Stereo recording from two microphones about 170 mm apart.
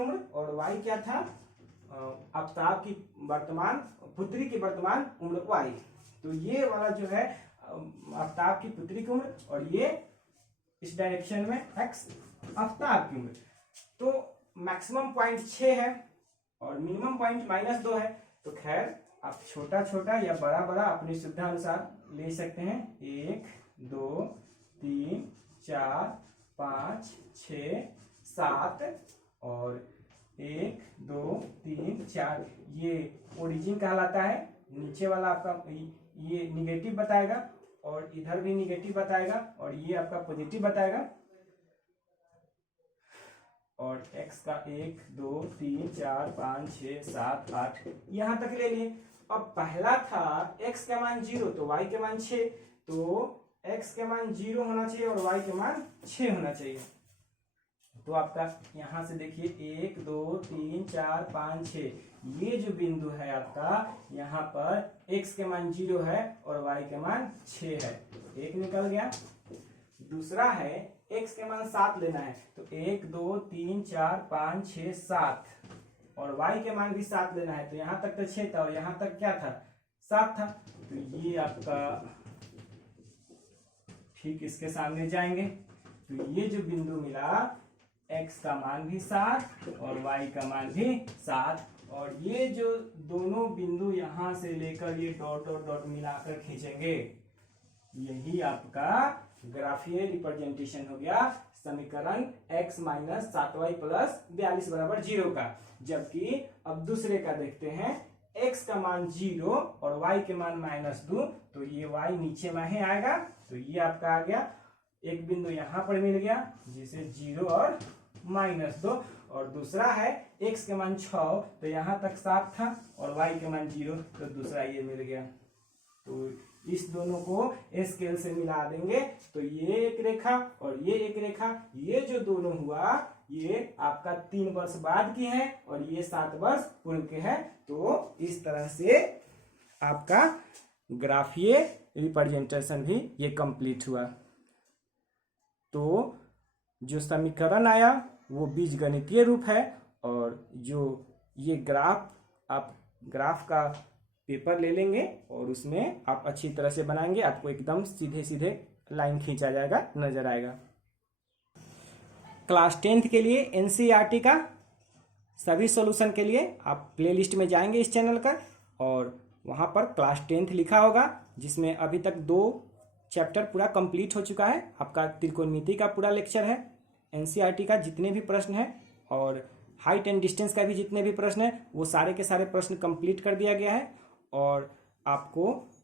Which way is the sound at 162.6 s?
40° right (ahead or behind).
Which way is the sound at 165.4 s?
45° right (ahead or behind).